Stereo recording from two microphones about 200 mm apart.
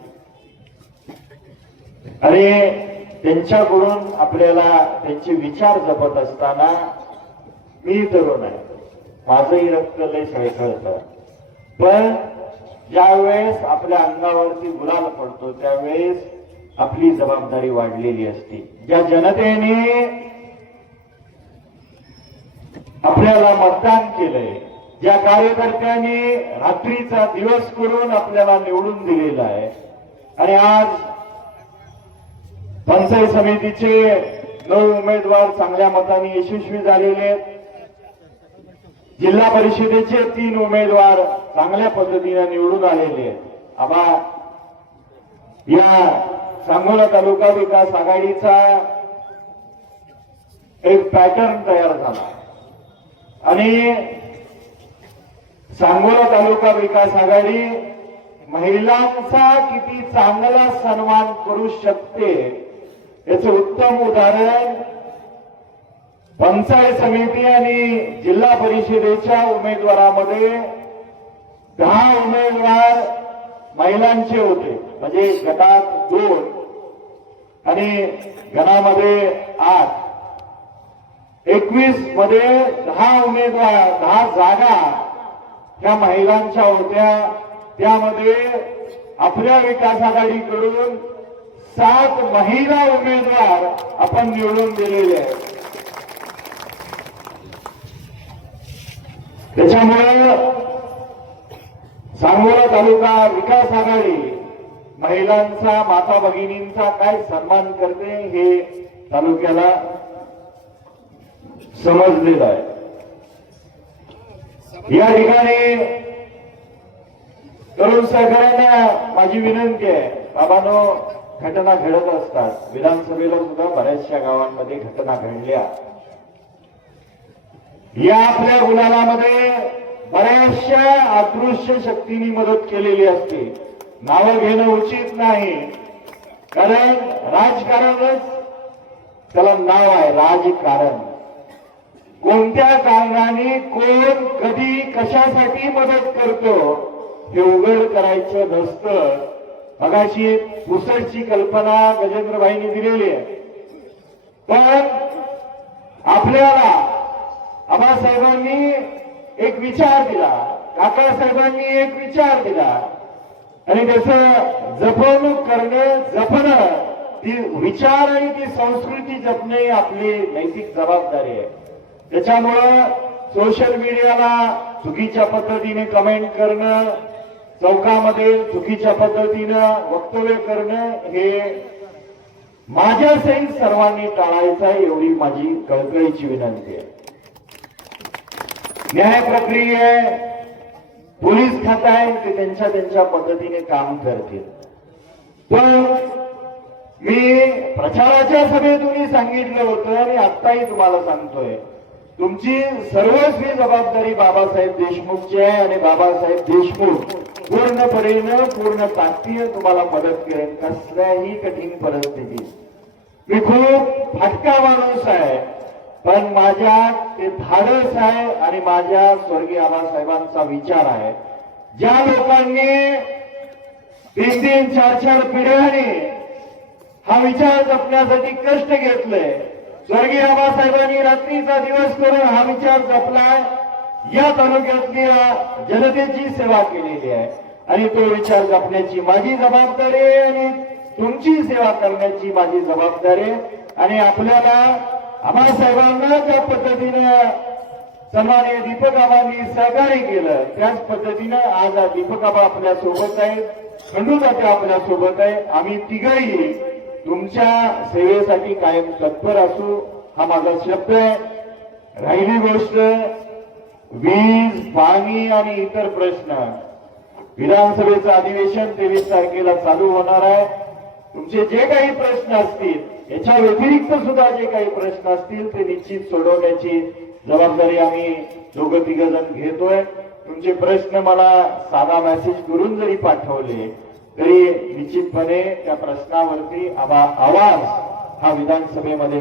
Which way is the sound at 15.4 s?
35° left (ahead or behind).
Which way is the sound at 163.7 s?
35° left (ahead or behind).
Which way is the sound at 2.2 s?
35° left (ahead or behind).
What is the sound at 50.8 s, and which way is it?
A man's voice, 35° left (ahead or behind).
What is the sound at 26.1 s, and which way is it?
A man's voice, 35° left (ahead or behind).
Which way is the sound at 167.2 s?
35° left (ahead or behind).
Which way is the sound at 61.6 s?
35° left (ahead or behind).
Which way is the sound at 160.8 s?
35° left (ahead or behind).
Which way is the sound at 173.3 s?
35° left (ahead or behind).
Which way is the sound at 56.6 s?
35° left (ahead or behind).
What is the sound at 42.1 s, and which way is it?
A man's voice, 35° left (ahead or behind).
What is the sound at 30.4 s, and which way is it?
A man's voice, 35° left (ahead or behind).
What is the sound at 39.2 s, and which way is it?
A man's voice, 35° left (ahead or behind).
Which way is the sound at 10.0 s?
35° left (ahead or behind).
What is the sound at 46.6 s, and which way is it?
A man's voice, 35° left (ahead or behind).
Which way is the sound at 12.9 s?
35° left (ahead or behind).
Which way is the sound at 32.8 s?
35° left (ahead or behind).